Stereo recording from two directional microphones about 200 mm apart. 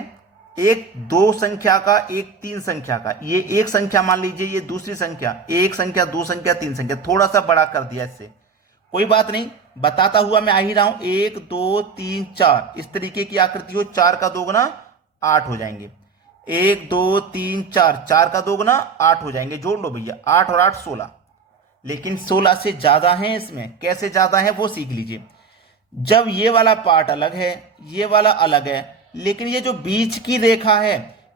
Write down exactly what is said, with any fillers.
एक दो संख्या का, एक तीन संख्या का, ये एक संख्या मान लीजिए, ये दूसरी संख्या, एक संख्या, दो संख्या, तीन संख्या, थोड़ा सा बड़ा कर दिया इससे, कोई बात नहीं, बताता हुआ मैं आ ही रहा हूं। एक दो तीन चार, इस तरीके की आकृति हो, चार का दो गुना आठ हो जाएंगे। एक दो तीन चार, चार का दो गुना आठ हो जाएंगे, जोड़ लो भैया, आठ और आठ सोलह। लेकिन सोलह से ज्यादा है इसमें, कैसे ज्यादा है वो सीख लीजिए। जब ये वाला पार्ट अलग है, ये वाला अलग है, लेकिन ये जो बीच की रेखा है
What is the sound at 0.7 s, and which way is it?
Speech, 20° left (ahead or behind).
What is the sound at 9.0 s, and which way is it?
A man's voice, 25° left (ahead or behind).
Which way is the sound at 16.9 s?
25° left (ahead or behind).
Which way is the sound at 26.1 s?
25° left (ahead or behind).